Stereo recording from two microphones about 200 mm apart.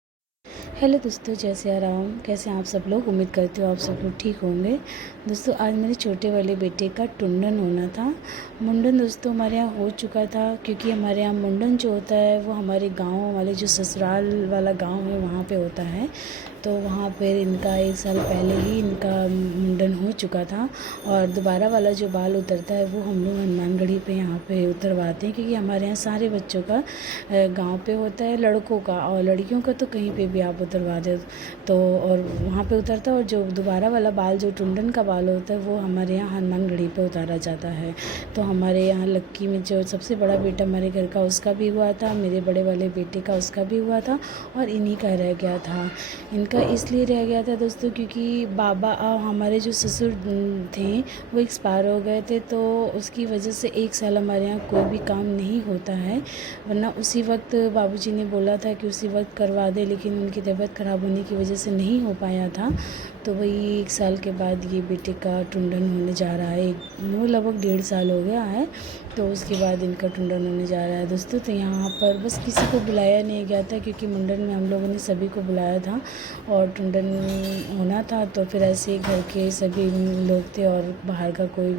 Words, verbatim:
Hello दोस्तों, जय सिया राम। कैसे हैं आप सब लोग? उम्मीद करती हूँ आप सब लोग ठीक होंगे। दोस्तों आज मेरे छोटे वाले बेटे का टुंडन होना था। मुंडन दोस्तों हमारे यहाँ हो चुका था, क्योंकि हमारे यहाँ मुंडन जो होता है वो हमारे गांव वाले जो ससुराल वाला गांव है वहाँ पे होता है। तो वहाँ पर इनका एक साल पहले ही इनका मुंडन हो चुका था, और दोबारा वाला जो बाल उतरता है वो हम लोग हनुमानगढ़ी पे यहाँ पे उतरवाते हैं, क्योंकि हमारे यहाँ सारे बच्चों का गांव पे होता है, लड़कों का, और लड़कियों का तो कहीं पे भी आप उतरवा दे तो और वहाँ पे उतरता है। और जो दोबारा वाला बाल जो टुंडन का बाल होता है वो हमारे यहाँ हनुमानगढ़ी पे उतारा जाता है। तो हमारे यहाँ लक्की में जो सबसे बड़ा बेटा हमारे घर का उसका भी हुआ था, मेरे बड़े वाले बेटे का उसका भी हुआ था, और इन्हीं का रह गया था। इनका इसलिए रह गया था दोस्तों क्योंकि बाबा हमारे जो ससुर थे वो एक्सपायर हो गए थे, तो उसकी वजह से एक साल हमारे यहाँ कोई भी काम नहीं होता है। वरना उसी वक्त बाबूजी ने बोला था कि उसी वक्त करवा दे, लेकिन उनकी तबीयत ख़राब होने की वजह से नहीं हो पाया था। तो वही एक साल के बाद ये बेटे का टुंडन होने जा रहा है। वो लगभग डेढ़ साल हो गया है, तो उसके बाद इनका टुंडन होने जा रहा है दोस्तों। तो यहाँ पर बस किसी को बुलाया नहीं गया था, क्योंकि मुंडन में हम लोगों ने सभी को बुलाया था और टुंडन होना था। तो फिर ऐसे घर के सभी लोग थे और बाहर का कोई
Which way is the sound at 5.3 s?
45° right (ahead or behind).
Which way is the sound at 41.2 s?
45° right (ahead or behind).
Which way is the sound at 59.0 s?
45° right (ahead or behind).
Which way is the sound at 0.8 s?
40° right (ahead or behind).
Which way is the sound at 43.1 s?
45° right (ahead or behind).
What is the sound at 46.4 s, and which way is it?
Speech, 40° right (ahead or behind).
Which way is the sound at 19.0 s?
45° right (ahead or behind).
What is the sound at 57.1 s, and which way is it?
Speech, 40° right (ahead or behind).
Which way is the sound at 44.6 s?
40° right (ahead or behind).